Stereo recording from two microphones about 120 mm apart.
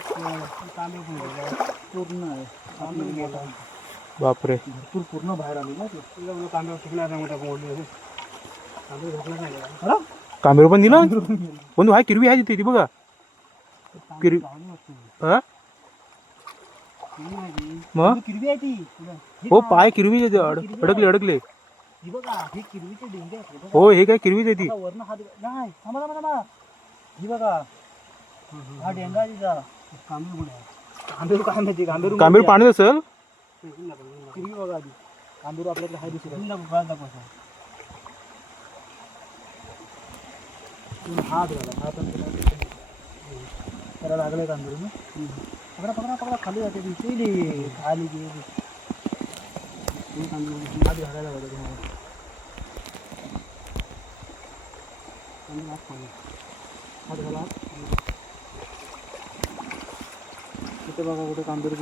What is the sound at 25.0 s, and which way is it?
Speech, 5° left (ahead or behind).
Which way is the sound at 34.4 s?
10° left (ahead or behind).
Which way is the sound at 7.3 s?
5° left (ahead or behind).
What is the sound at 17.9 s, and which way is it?
Speech, 35° left (ahead or behind).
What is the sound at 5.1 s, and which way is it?
Speech, 15° left (ahead or behind).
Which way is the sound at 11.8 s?
45° left (ahead or behind).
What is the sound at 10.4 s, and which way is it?
Speech, 40° left (ahead or behind).